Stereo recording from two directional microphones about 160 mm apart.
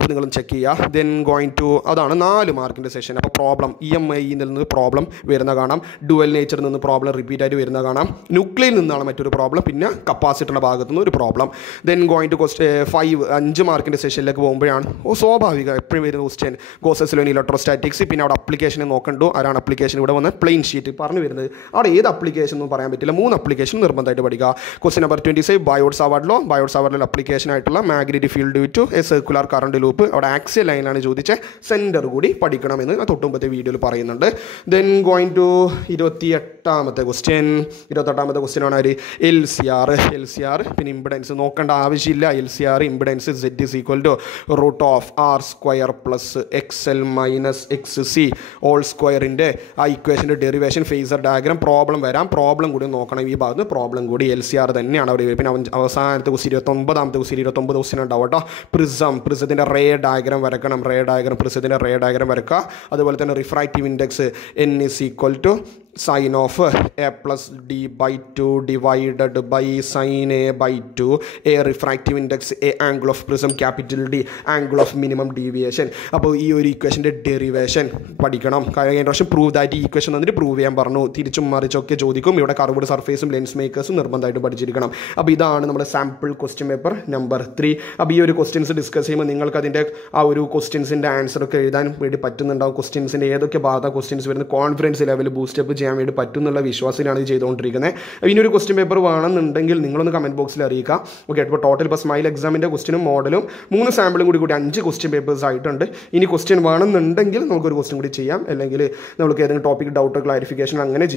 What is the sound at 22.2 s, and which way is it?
Speech, 20° left (ahead or behind).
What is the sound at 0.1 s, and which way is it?
A man's voice, 55° left (ahead or behind).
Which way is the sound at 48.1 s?
45° left (ahead or behind).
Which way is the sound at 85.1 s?
35° left (ahead or behind).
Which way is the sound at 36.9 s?
45° left (ahead or behind).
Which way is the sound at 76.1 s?
45° left (ahead or behind).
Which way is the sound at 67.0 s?
40° left (ahead or behind).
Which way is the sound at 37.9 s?
15° left (ahead or behind).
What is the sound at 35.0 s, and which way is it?
Speech, 20° left (ahead or behind).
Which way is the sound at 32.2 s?
40° left (ahead or behind).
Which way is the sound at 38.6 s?
45° left (ahead or behind).